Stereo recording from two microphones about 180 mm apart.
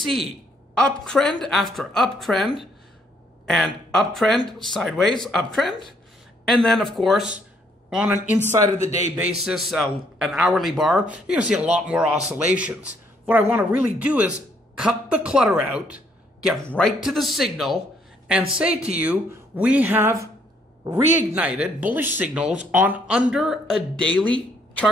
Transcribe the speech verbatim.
see uptrend after uptrend, and uptrend, sideways, uptrend. And then, of course, on an inside of the day basis, uh, an hourly bar, you're going to see a lot more oscillations. What I want to really do is cut the clutter out, get right to the signal, and say to you, we have reignited bullish signals on under a daily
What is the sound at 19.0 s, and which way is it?
Speech, 10° right (ahead or behind).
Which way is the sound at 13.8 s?
5° right (ahead or behind).